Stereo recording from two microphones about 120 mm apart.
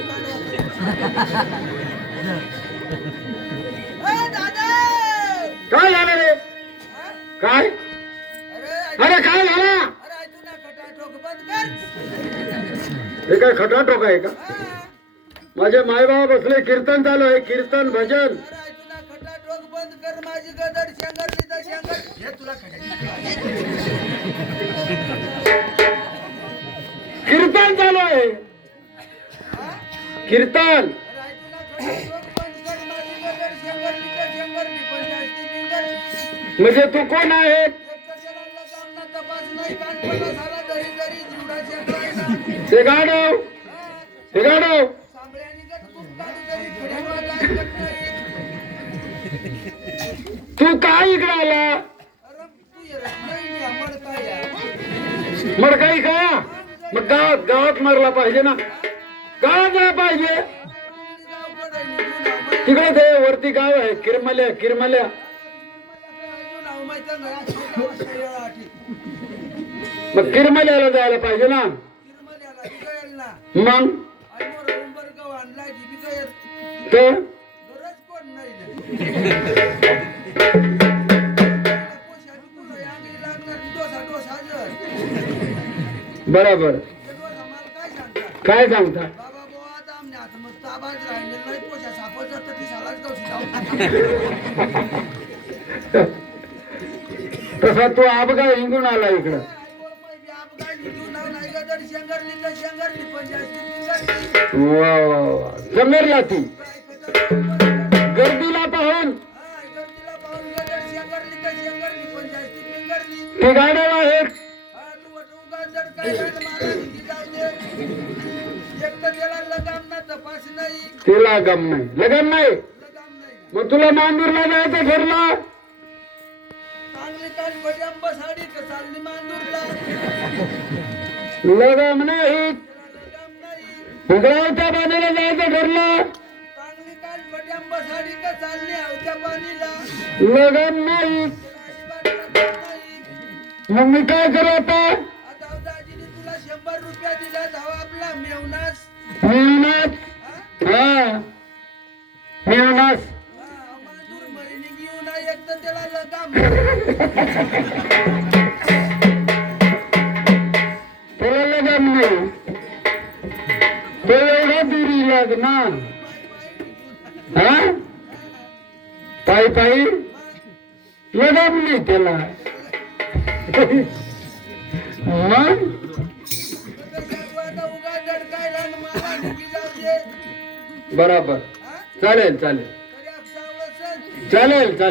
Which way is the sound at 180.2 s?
45° left (ahead or behind).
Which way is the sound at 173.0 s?
75° right (ahead or behind).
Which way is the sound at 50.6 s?
90° right.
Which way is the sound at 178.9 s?
25° left (ahead or behind).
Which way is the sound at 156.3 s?
90° right.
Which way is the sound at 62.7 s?
90° right.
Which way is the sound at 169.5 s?
65° right (ahead or behind).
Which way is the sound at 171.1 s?
70° right (ahead or behind).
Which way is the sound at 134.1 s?
85° right.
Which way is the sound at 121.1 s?
90° right.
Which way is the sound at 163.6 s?
70° right (ahead or behind).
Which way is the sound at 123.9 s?
90° right.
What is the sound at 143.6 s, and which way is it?
A man's voice, 90° right.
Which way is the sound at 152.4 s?
70° right (ahead or behind).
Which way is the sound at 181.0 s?
90° right.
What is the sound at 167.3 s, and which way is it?
A man's voice, 70° right (ahead or behind).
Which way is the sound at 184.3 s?
90° right.